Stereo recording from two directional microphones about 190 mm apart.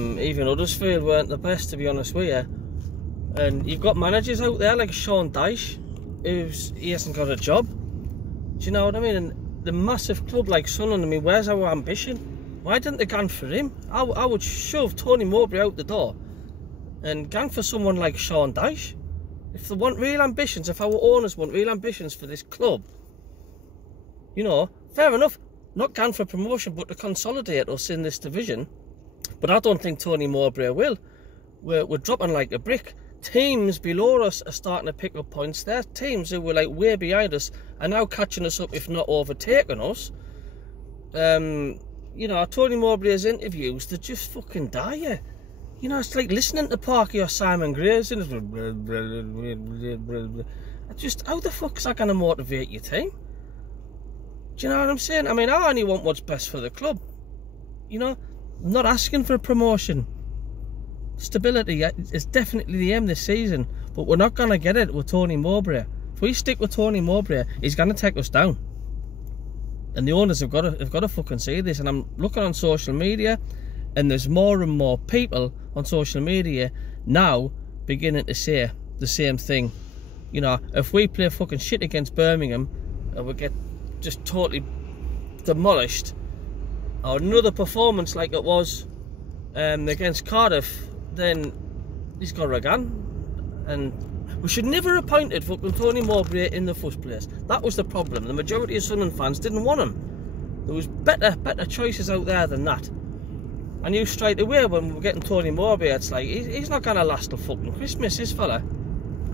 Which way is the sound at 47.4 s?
45° right (ahead or behind).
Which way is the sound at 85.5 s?
50° right (ahead or behind).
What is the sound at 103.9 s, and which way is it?
Speech, 45° right (ahead or behind).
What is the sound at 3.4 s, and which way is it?
Speech, 50° right (ahead or behind).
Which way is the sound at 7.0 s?
45° right (ahead or behind).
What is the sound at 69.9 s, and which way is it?
Speech, 50° right (ahead or behind).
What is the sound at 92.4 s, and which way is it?
Speech, 50° right (ahead or behind).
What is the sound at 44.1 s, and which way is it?
Speech, 10° left (ahead or behind).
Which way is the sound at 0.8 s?
10° left (ahead or behind).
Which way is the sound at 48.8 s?
50° right (ahead or behind).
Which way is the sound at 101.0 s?
50° right (ahead or behind).